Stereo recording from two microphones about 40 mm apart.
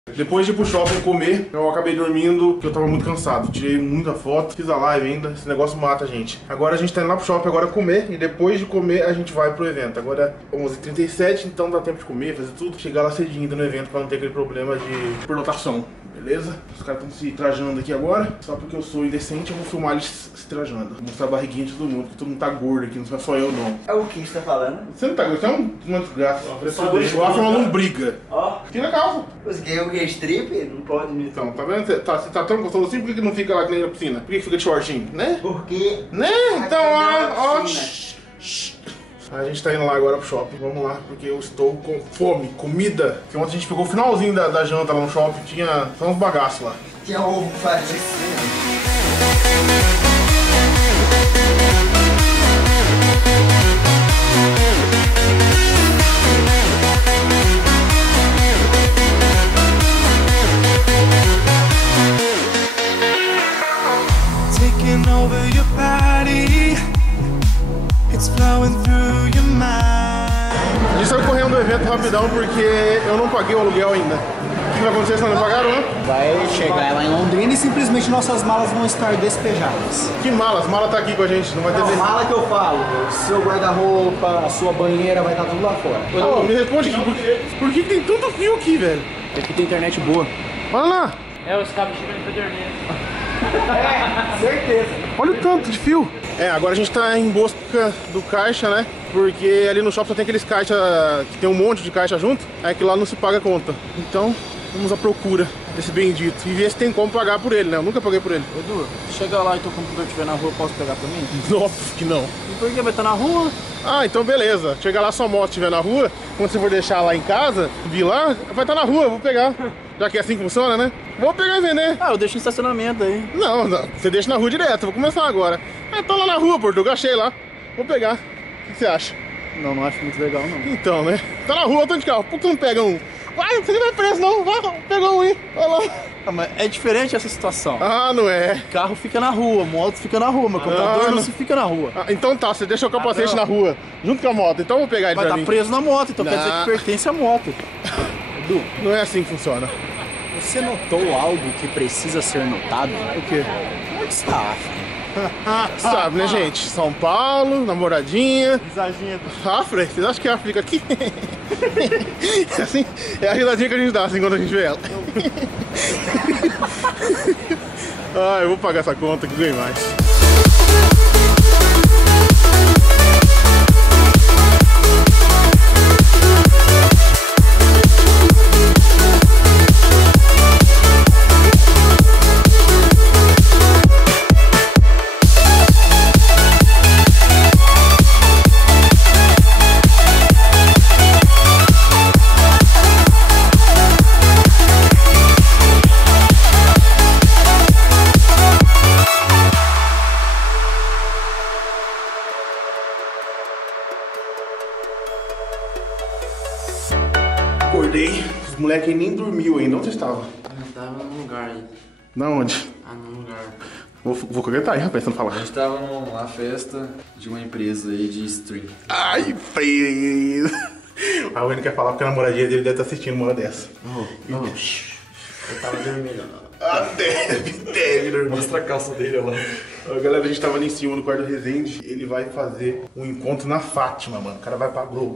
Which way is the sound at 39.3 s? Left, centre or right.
Centre.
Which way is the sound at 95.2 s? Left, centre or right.
Centre.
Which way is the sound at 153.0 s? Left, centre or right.
Right.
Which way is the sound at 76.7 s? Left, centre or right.
Centre.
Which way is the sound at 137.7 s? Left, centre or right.
Centre.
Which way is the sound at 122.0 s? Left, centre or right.
Centre.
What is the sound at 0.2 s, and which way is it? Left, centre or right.
Speech, centre.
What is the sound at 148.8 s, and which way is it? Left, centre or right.
Speech, centre.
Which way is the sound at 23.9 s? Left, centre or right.
Right.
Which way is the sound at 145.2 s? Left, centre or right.
Centre.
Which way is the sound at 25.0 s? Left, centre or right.
Centre.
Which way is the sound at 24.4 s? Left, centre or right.
Right.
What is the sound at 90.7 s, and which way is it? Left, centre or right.
Speech, centre.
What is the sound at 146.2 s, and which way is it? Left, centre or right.
Speech, centre.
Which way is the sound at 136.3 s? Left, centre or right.
Centre.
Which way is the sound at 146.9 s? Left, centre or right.
Centre.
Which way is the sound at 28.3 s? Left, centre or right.
Centre.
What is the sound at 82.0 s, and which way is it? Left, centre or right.
A man's voice, right.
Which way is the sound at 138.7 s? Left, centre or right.
Centre.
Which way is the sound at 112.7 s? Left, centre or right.
Centre.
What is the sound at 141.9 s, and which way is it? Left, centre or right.
Speech, centre.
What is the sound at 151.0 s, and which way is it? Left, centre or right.
Speech, right.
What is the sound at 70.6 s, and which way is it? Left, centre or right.
Speech, centre.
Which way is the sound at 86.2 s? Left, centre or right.
Centre.